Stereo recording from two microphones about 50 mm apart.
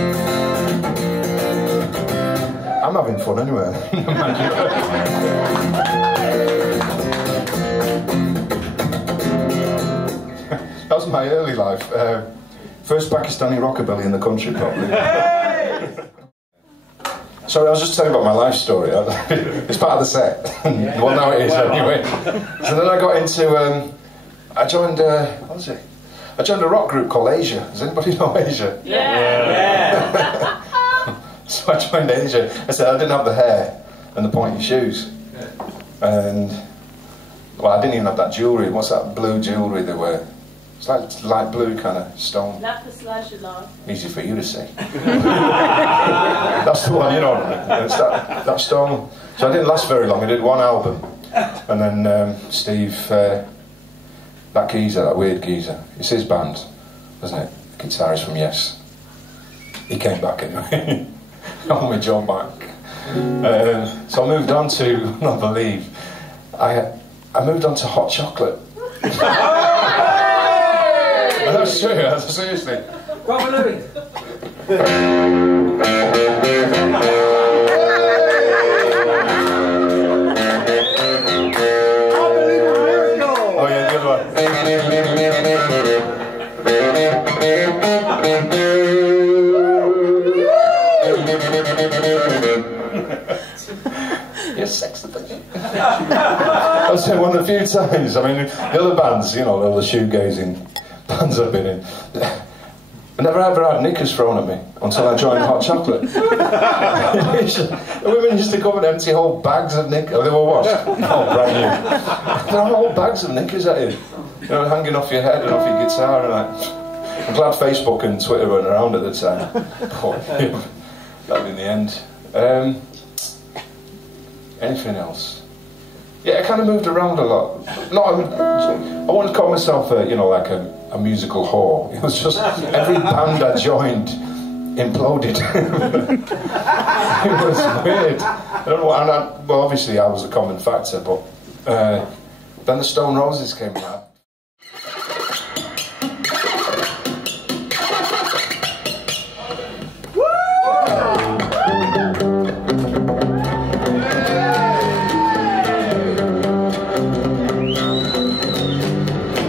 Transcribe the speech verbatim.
I'm having fun anyway. That was my early life. Uh, first Pakistani rockabilly in the country, probably. Sorry, I was just telling about my life story. It's part of the set. Well, now it is anyway. So then I got into, um, I joined, uh, what was it? I joined a rock group called Asia. Does anybody know Asia? Yeah! Yeah. So I joined Asia. I said I didn't have the hair and the pointy shoes. And, well, I didn't even have that jewellery. What's that blue jewellery they wear? It's like light blue kind of stone. Lapis lazuli. Easy for you to say. That's the one, you know. It's that, that stone. So I didn't last very long. I did one album. And then um, Steve, uh, that geezer, that weird geezer, it's his band, isn't it? The guitarist from Yes. He came back anyway. I want my job back. Uh, so I moved on to, I believe, I, I moved on to hot chocolate. That's true, that's seriously. Robert Louis. Oh yeah, good one. You're sexy, but I was saying one of the few times. I mean, the other bands, you know, all the shoegazing bands I've been in, I never ever had knickers thrown at me until I joined Hot Chocolate. The women used to come and empty whole bags of knickers. Oh, they were washed? No, brand new. There were whole bags of knickers at you, you know, hanging off your head and off your guitar. And like, I'm glad Facebook and Twitter weren't around at the time. But that'd be in the end. Um, anything else? Yeah, I kind of moved around a lot. Not, I wouldn't call myself a, you know, like a, a musical whore. It was just every band I joined imploded. It was weird. I don't know. And I, well, obviously I was a common factor, but uh, then the Stone Roses came out.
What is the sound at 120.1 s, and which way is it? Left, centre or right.
A man's voice, centre.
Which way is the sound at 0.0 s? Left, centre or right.
Centre.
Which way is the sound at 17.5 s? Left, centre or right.
Left.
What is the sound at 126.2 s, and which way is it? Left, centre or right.
A man's voice, centre.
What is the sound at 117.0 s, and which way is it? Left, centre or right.
Music, left.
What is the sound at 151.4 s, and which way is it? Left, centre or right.
Music, left.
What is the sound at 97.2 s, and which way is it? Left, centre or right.
A man's voice, left.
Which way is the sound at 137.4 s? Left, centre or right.
Right.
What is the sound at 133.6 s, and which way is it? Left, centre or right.
A man's voice, centre.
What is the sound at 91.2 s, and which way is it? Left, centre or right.
A man's voice, left.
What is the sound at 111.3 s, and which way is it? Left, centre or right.
Speech, right.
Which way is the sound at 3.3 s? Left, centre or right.
Left.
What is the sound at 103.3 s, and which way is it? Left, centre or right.
A man's voice, centre.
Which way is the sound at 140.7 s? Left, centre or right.
Centre.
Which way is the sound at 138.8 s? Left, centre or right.
Left.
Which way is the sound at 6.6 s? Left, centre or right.
Left.